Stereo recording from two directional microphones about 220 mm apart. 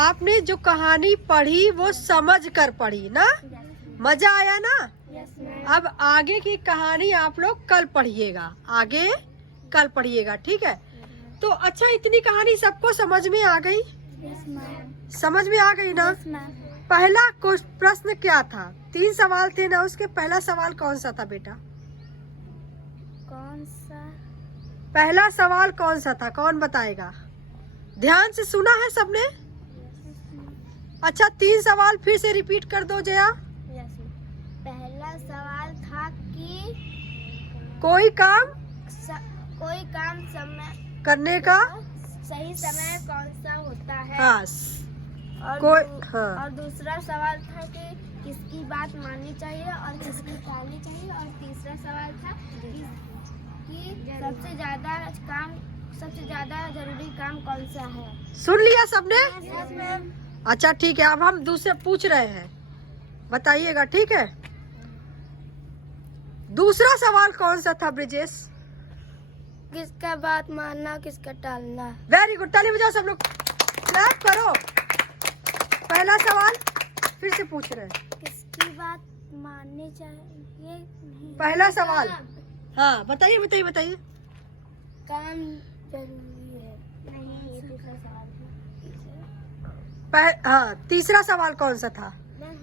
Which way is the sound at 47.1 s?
5° right (ahead or behind).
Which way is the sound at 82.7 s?
25° right (ahead or behind).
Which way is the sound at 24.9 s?
10° right (ahead or behind).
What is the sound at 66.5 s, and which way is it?
A woman's voice, 15° right (ahead or behind).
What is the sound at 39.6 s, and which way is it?
A child's voice, 5° right (ahead or behind).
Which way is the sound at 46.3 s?
Centre (ahead or behind).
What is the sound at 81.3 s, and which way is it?
A woman's voice, 10° right (ahead or behind).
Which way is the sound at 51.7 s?
40° left (ahead or behind).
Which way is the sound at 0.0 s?
20° right (ahead or behind).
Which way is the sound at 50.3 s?
25° left (ahead or behind).